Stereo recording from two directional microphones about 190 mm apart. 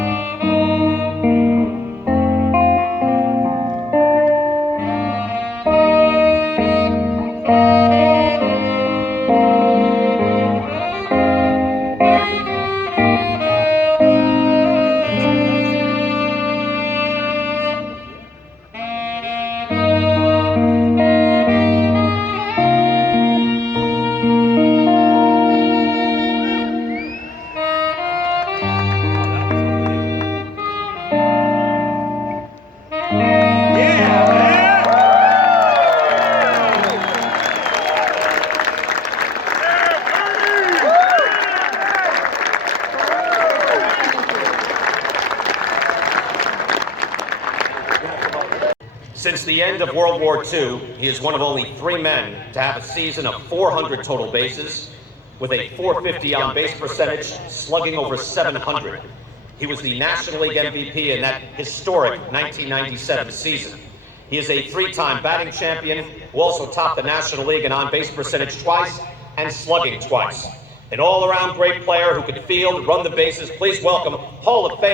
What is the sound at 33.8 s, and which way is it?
Music, 45° right (ahead or behind).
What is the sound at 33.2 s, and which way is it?
Music, 10° right (ahead or behind).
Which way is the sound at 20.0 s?
10° right (ahead or behind).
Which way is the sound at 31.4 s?
Centre (ahead or behind).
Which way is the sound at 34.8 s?
25° right (ahead or behind).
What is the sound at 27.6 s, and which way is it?
Music, 15° right (ahead or behind).